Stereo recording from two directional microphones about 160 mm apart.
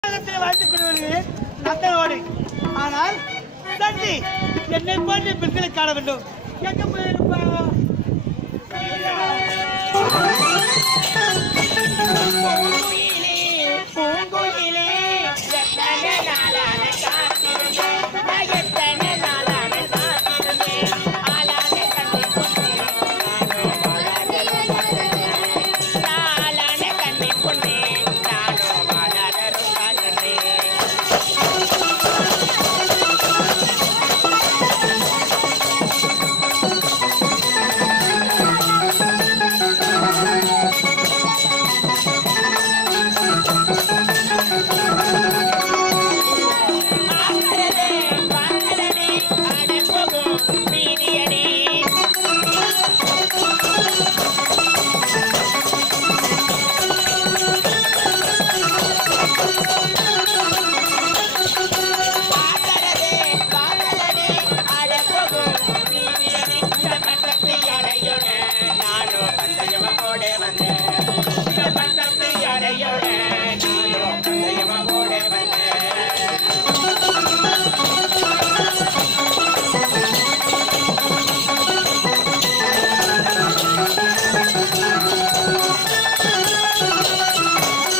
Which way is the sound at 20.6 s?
10° left (ahead or behind).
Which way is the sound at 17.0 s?
10° right (ahead or behind).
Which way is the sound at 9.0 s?
15° left (ahead or behind).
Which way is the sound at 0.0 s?
10° left (ahead or behind).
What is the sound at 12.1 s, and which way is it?
Music, 20° left (ahead or behind).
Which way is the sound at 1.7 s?
5° left (ahead or behind).